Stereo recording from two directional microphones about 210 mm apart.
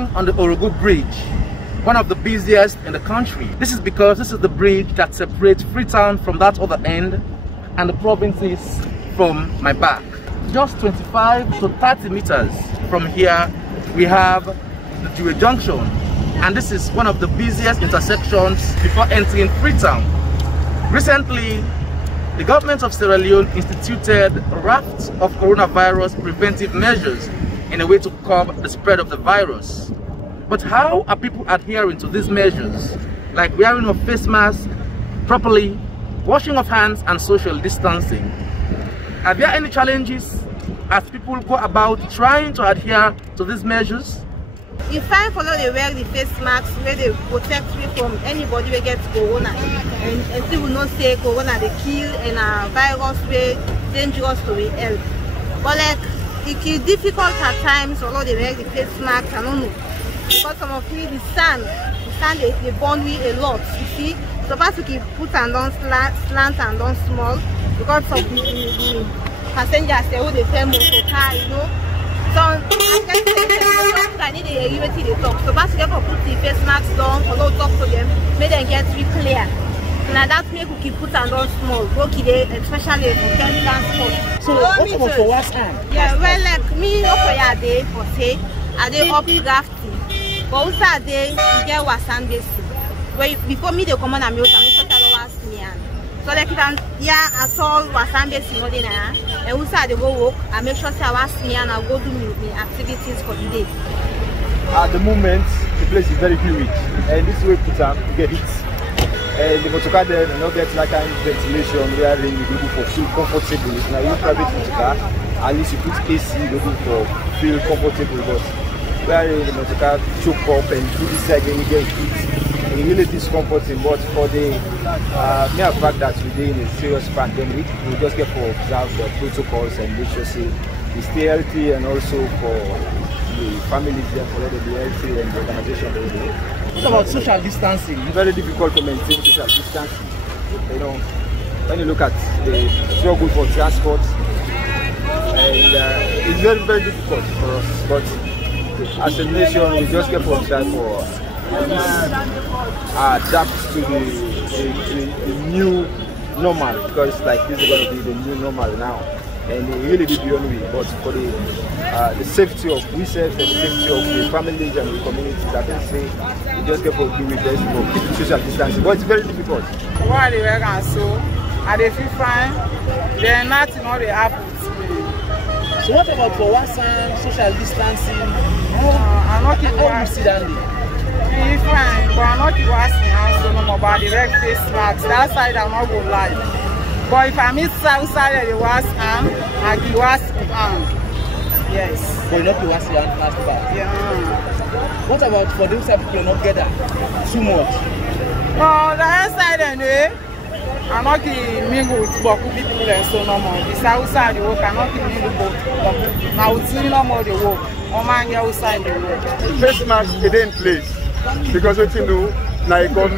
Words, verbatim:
On the Orogu Bridge, one of the busiest in the country. This is because this is the bridge that separates Freetown from that other end and the provinces from my back. Just twenty-five to thirty meters from here, we have the Dewey Junction, and this is one of the busiest intersections before entering Freetown. Recently, the government of Sierra Leone instituted rafts of coronavirus preventive measures in a way to curb the spread of the virus. But how are people adhering to these measures, like wearing of face masks properly, washing of hands, and social distancing? Are there any challenges as people go about trying to adhere to these measures? If I follow they wear the face masks where they protect me from anybody who gets corona, and, and still will not say corona they kill and a virus way dangerous to the health. But like it is difficult at times, although they wear the face mask, I don't know. Because some of you, the sand, the sand they, they burn me a lot, you see. So fast we can put and down slant, slant and down small because of the, the, the passengers they hold the thermal to car, you know. So I can say I need to hear they talk. So fast we can put the face mask down, follow talk to them, make them get really clear. So now that make we can put and down small, okay, especially for transport. So what about for what's on? Yeah, well like me okay a day for say I dey up drafting. But also a day you get wasan basin. Where before me they come on and me, I make sure was me and so like if I'm yeah at all wasan basin no dey na. And also I dey go work, I make sure say I was me and I go do me activities for the day. At the moment the place is very fluid and this way put on you get heat. And the motorcar then you not get that kind of ventilation where you go for feel comfortable. Now you private motorcar, at least you put A C you go for feel comfortable, but where the motorcar choke up and do this again you get heat and really discomforting. But for the uh, mere fact that we're in a serious pandemic, we just get to observe the protocols and make sure say we stay healthy, and also for the families there for them to be healthy and the organization. What about social distancing? It's very difficult to maintain social distancing. You know, when you look at the struggle for transport, and uh, it's very very difficult for us. But as a nation, we just get from time for uh, adapt to the, the, the, the new normal, because like this is going to be the new normal now, and it really did beyond we. But for the uh, the safety of we self and the safety of the families and the communities, I can say we just get to do with this for keeping social distancing. But it's very difficult. While they work and so, and they feel fine, then nothing all they happen. So what about for Wasan, social distancing? Uh, I'm not keep watching. It's fine, but I'm not keep watching. I don't know about the red face mask. That side I'm not going live. But if I miss outside of the wash hand, I give wash hand. Yes. So you not to wash your hand last part? Yeah. What about for those people not get that too much? No, the other side anyway. I'm not going mingle with Boku people and so no more. This outside the work, I'm not going mingle with now it's no more the work. I'm outside the work. Face mask is in place because what you do, like government.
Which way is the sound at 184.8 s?
Centre (ahead or behind).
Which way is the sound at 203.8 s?
Centre (ahead or behind).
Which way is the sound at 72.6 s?
30° right (ahead or behind).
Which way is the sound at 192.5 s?
40° left (ahead or behind).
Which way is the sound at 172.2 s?
Centre (ahead or behind).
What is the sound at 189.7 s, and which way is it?
Speech, centre (ahead or behind).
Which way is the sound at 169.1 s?
5° left (ahead or behind).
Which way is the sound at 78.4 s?
Centre (ahead or behind).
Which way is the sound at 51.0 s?
Centre (ahead or behind).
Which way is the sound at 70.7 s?
35° right (ahead or behind).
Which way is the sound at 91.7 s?
Centre (ahead or behind).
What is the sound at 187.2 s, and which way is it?
Speech, 5° left (ahead or behind).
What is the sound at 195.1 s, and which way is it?
Speech, 40° left (ahead or behind).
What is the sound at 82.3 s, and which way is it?
Speech, 5° right (ahead or behind).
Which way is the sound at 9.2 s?
10° left (ahead or behind).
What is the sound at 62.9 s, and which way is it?
Speech, centre (ahead or behind).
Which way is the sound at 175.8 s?
40° left (ahead or behind).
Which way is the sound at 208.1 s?
Centre (ahead or behind).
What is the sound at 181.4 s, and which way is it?
Speech, 5° left (ahead or behind).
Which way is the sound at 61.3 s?
Centre (ahead or behind).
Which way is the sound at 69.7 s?
Centre (ahead or behind).